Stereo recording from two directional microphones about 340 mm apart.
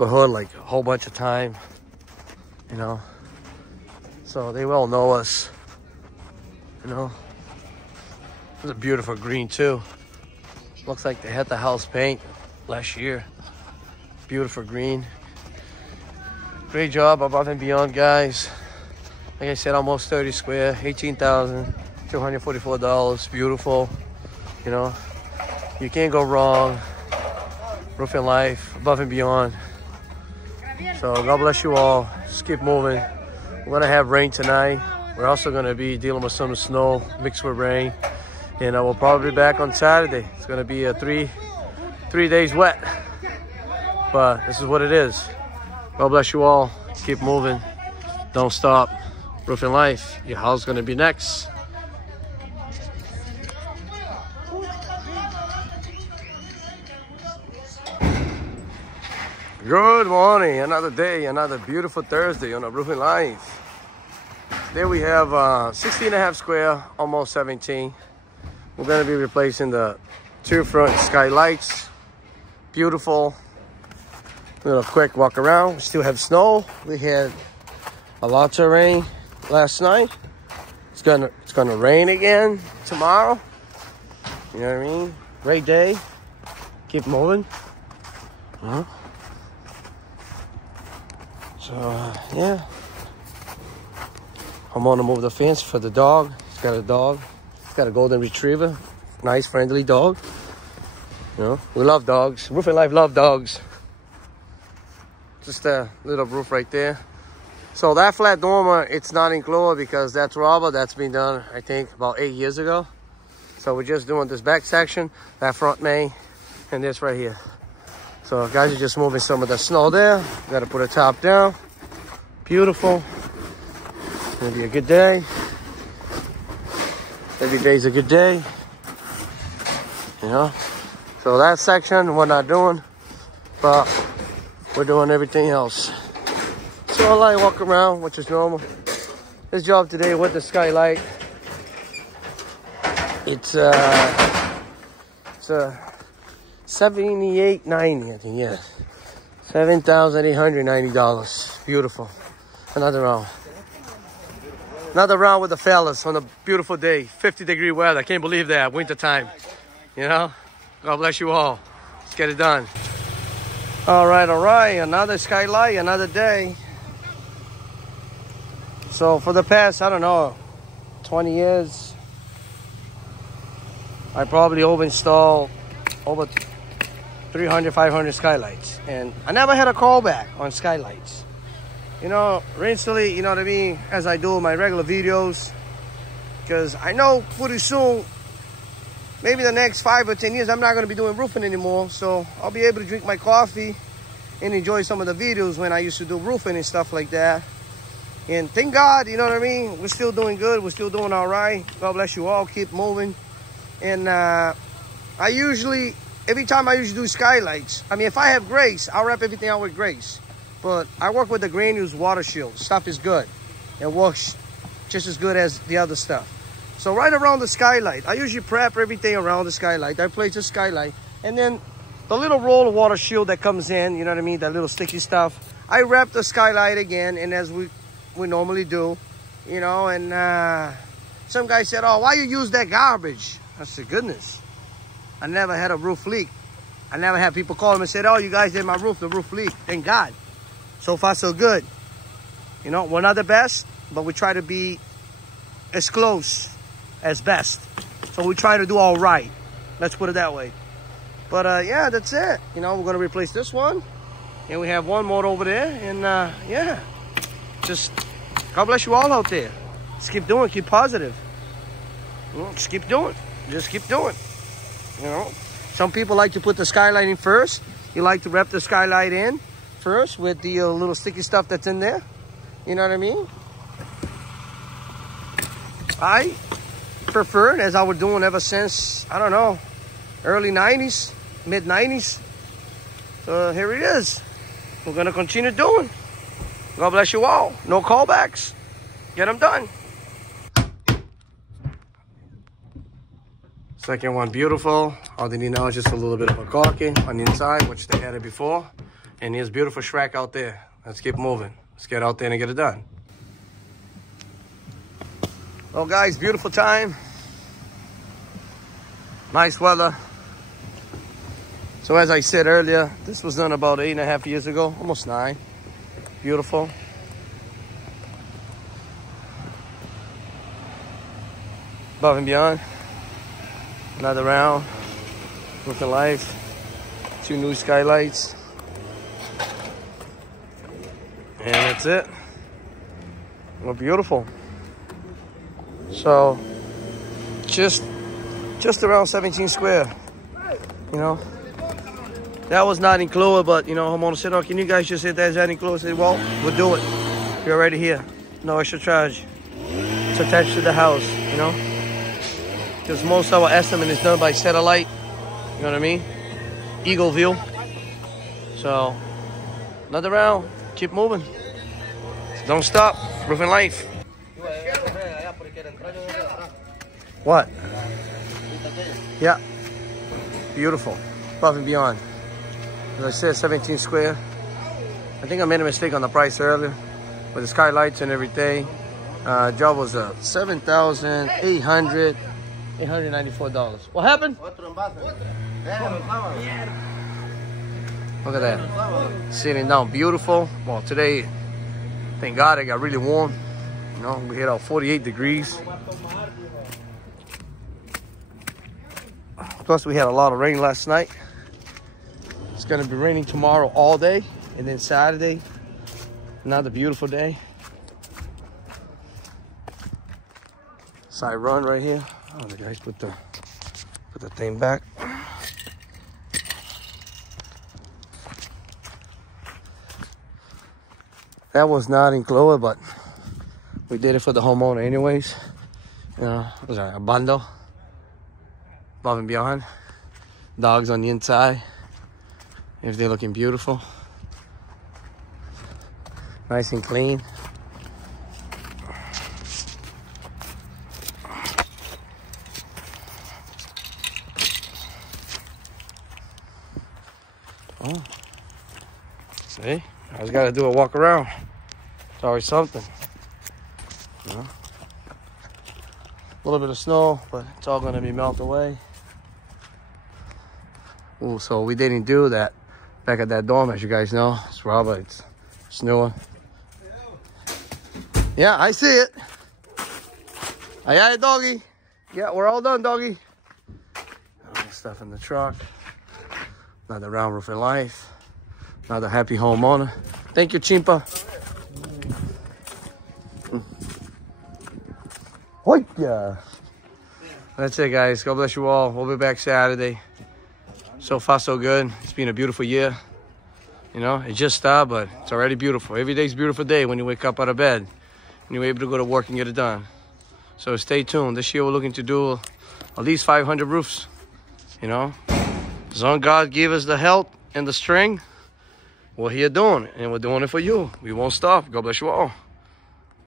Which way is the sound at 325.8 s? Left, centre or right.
Centre.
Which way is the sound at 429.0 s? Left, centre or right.
Centre.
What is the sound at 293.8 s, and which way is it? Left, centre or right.
A man's voice, centre.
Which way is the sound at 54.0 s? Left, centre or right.
Right.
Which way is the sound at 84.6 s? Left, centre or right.
Centre.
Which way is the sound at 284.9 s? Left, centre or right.
Centre.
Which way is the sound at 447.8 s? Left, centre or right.
Centre.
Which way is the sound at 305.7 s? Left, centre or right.
Centre.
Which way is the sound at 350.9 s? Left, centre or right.
Right.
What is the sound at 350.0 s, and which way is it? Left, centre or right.
Vehicle, right.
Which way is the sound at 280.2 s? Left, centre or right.
Centre.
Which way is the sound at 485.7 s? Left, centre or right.
Centre.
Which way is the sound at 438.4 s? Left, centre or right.
Centre.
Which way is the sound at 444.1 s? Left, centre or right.
Left.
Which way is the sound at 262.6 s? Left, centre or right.
Centre.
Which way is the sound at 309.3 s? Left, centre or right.
Centre.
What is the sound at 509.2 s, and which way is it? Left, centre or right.
Speech, centre.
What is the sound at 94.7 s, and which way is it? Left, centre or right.
Speech, centre.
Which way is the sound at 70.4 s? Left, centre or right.
Centre.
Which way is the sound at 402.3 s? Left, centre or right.
Centre.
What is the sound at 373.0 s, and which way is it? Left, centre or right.
A man's voice, centre.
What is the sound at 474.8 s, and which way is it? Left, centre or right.
Speech, centre.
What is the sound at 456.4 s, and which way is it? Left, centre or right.
Speech, centre.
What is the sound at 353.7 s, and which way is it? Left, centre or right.
Speech, right.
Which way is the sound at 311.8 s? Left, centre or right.
Centre.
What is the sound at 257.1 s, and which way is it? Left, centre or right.
Vehicle, centre.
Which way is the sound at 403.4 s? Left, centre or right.
Centre.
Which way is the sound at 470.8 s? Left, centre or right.
Centre.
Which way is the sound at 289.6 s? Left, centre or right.
Left.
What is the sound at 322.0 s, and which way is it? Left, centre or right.
Speech, centre.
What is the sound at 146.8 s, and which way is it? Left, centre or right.
Speech, centre.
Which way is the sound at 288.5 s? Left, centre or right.
Left.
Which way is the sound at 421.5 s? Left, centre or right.
Centre.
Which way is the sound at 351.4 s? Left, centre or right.
Right.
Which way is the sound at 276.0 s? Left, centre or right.
Centre.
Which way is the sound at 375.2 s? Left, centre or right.
Centre.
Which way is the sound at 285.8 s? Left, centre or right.
Left.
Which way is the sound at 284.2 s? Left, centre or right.
Left.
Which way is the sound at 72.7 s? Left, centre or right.
Centre.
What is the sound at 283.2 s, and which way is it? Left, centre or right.
Chopping, centre.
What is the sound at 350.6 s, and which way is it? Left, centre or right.
Speech, centre.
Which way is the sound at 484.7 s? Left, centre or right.
Centre.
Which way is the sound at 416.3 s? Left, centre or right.
Left.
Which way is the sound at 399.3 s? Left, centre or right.
Centre.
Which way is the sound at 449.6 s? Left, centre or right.
Centre.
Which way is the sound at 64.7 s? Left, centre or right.
Centre.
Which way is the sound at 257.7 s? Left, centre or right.
Centre.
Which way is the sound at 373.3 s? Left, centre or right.
Centre.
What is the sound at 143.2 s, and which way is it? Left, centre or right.
Speech, centre.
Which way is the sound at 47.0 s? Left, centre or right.
Centre.